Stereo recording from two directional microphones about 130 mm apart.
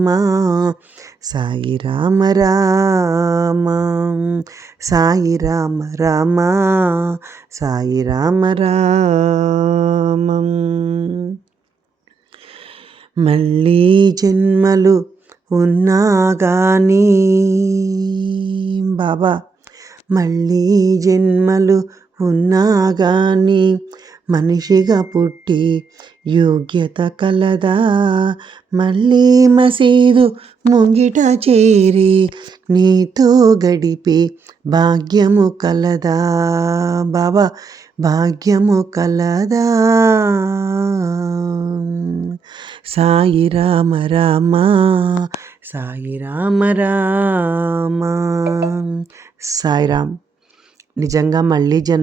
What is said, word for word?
సాయి రామ రామ సాయి రామ రామ సాయి రామ రామ. మళ్ళీ జన్మలు ఉన్నా గానీ బాబా, మళ్ళీ జన్మలు ఉన్నా గానీ మనిషిగా పుట్టి యోగ్యత కలదా? మళ్ళీ మసీదు ముంగిట చేరి నీతో గడిపే భాగ్యము కలదా? బాబా భాగ్యము కలదా? సాయి రామ రామ సాయి రామ రామ. సాయిరామ్. నిజంగా మళ్ళీ జన్మ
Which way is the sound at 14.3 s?
15° right (ahead or behind).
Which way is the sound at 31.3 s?
50° right (ahead or behind).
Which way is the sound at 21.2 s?
10° right (ahead or behind).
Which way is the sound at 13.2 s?
45° right (ahead or behind).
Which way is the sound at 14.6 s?
25° right (ahead or behind).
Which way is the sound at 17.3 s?
20° right (ahead or behind).